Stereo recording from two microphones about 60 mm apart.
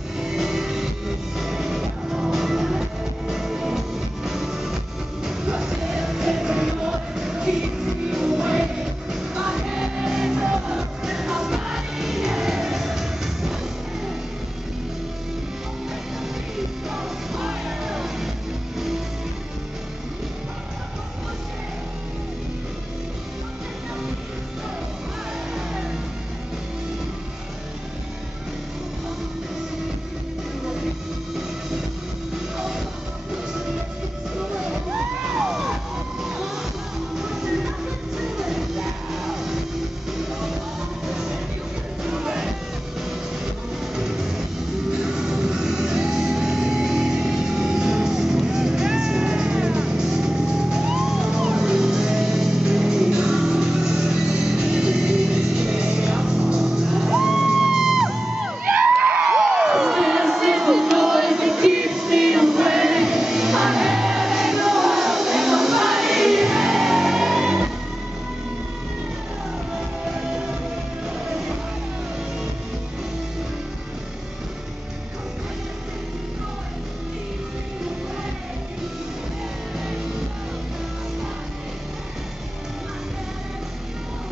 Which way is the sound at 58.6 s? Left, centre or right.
Right.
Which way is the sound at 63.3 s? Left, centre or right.
Centre.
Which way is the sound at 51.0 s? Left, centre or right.
Centre.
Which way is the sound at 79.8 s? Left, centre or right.
Centre.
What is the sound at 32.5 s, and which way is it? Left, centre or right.
Music, centre.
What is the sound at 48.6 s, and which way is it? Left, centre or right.
Music, centre.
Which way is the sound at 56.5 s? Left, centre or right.
Centre.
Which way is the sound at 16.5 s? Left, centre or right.
Centre.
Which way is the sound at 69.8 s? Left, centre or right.
Centre.